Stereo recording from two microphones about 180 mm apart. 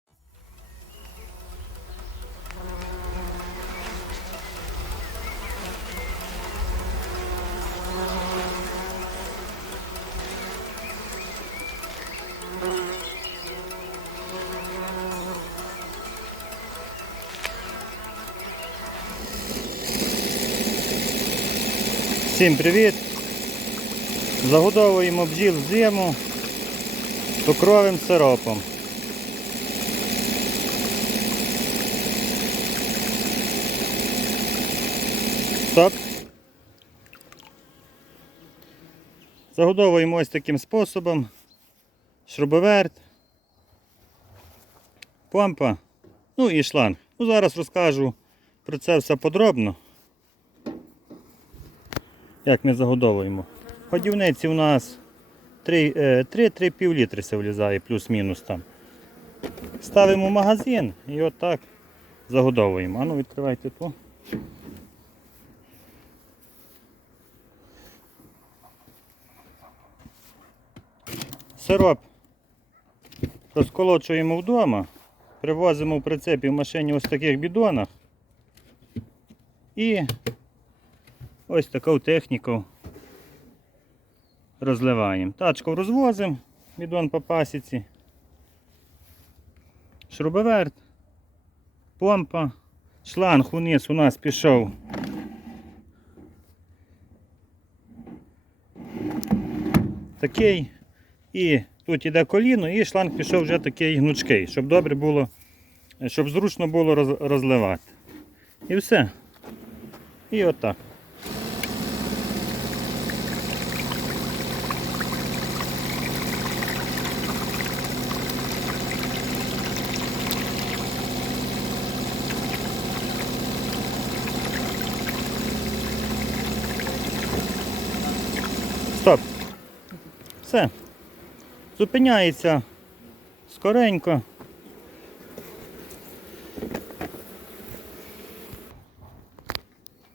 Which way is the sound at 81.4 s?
5° left (ahead or behind).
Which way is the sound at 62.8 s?
15° right (ahead or behind).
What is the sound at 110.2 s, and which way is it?
Speech, centre (ahead or behind).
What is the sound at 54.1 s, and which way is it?
Speech, centre (ahead or behind).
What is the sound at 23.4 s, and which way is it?
Vehicle, 65° right (ahead or behind).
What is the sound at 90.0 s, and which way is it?
Speech, 5° left (ahead or behind).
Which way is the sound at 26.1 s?
65° right (ahead or behind).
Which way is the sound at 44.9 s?
Centre (ahead or behind).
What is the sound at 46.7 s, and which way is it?
Speech, centre (ahead or behind).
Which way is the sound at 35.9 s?
60° right (ahead or behind).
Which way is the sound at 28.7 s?
65° right (ahead or behind).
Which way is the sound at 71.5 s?
5° left (ahead or behind).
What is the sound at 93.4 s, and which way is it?
Speech, centre (ahead or behind).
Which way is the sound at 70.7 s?
50° left (ahead or behind).